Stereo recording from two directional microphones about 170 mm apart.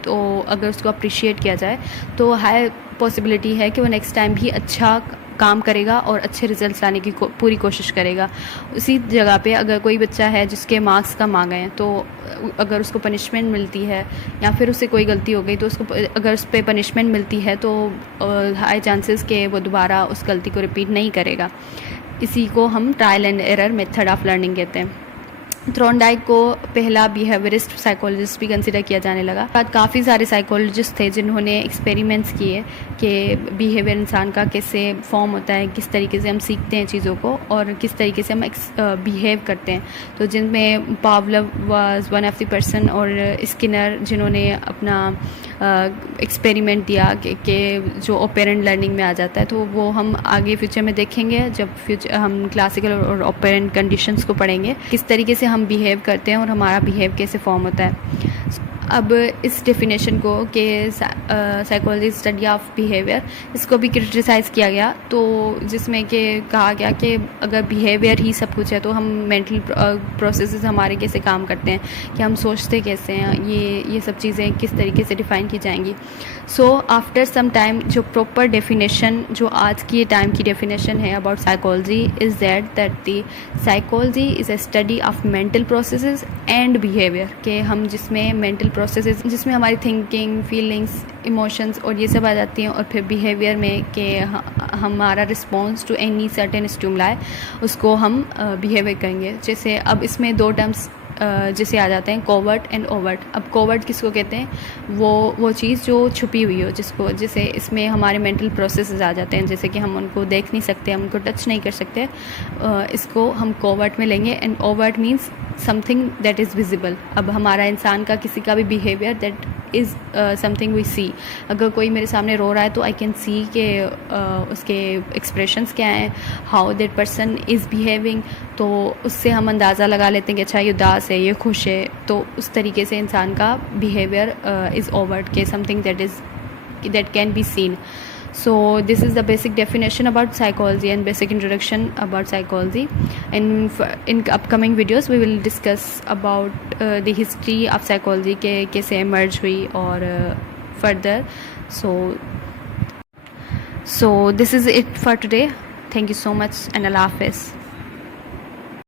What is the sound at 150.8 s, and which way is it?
A woman's voice, 55° left (ahead or behind).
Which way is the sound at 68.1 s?
50° left (ahead or behind).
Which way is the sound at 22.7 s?
55° left (ahead or behind).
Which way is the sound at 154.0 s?
70° left (ahead or behind).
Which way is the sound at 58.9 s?
55° left (ahead or behind).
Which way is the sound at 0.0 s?
50° left (ahead or behind).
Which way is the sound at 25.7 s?
45° left (ahead or behind).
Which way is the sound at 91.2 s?
45° left (ahead or behind).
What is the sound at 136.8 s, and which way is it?
A woman's voice, 50° left (ahead or behind).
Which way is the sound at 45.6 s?
55° left (ahead or behind).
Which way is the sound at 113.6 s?
50° left (ahead or behind).